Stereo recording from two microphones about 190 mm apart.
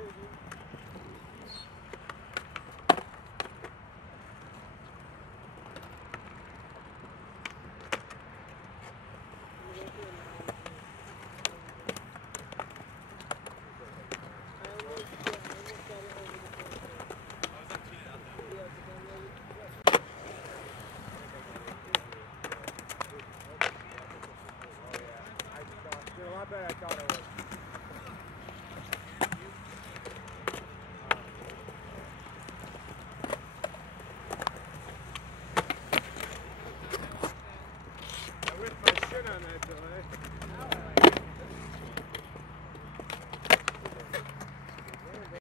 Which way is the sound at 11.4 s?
10° left (ahead or behind).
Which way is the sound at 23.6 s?
Centre (ahead or behind).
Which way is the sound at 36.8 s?
25° left (ahead or behind).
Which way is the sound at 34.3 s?
10° left (ahead or behind).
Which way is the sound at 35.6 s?
Centre (ahead or behind).